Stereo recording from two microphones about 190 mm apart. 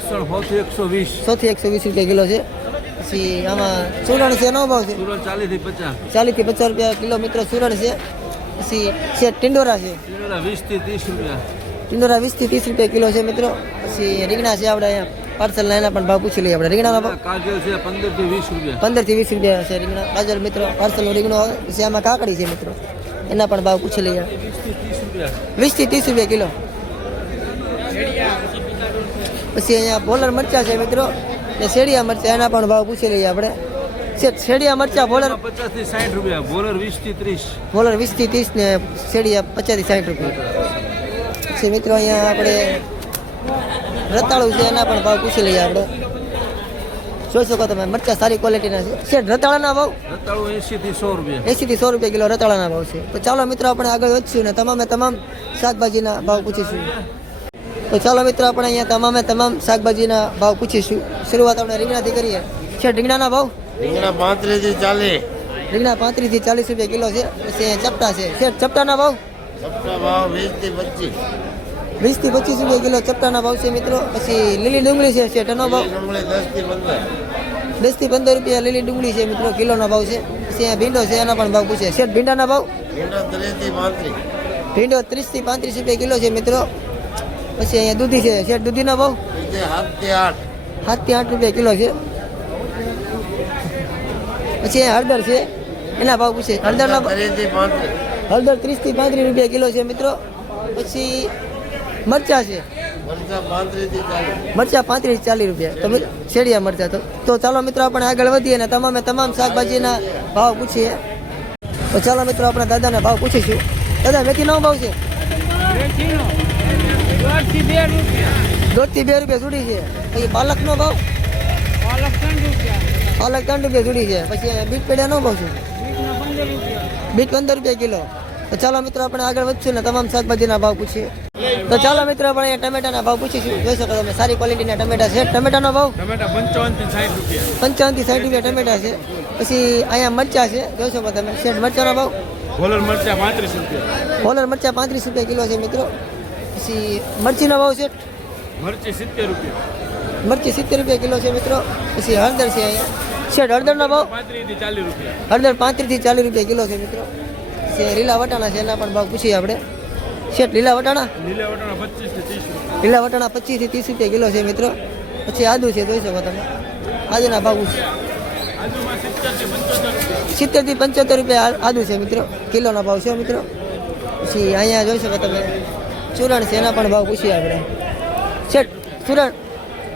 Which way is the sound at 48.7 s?
10° right (ahead or behind).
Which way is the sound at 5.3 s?
Centre (ahead or behind).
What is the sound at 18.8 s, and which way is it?
Speech, 10° right (ahead or behind).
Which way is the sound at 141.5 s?
5° left (ahead or behind).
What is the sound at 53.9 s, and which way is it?
Speech, 35° right (ahead or behind).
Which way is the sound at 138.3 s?
35° right (ahead or behind).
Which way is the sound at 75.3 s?
Centre (ahead or behind).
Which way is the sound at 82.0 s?
10° left (ahead or behind).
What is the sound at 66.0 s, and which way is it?
Speech, 35° right (ahead or behind).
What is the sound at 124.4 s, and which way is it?
Speech, 10° right (ahead or behind).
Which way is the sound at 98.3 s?
15° left (ahead or behind).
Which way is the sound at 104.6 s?
10° right (ahead or behind).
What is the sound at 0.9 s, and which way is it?
Speech, 10° left (ahead or behind).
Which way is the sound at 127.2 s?
35° right (ahead or behind).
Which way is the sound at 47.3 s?
5° right (ahead or behind).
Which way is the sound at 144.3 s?
20° right (ahead or behind).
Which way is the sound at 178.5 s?
Centre (ahead or behind).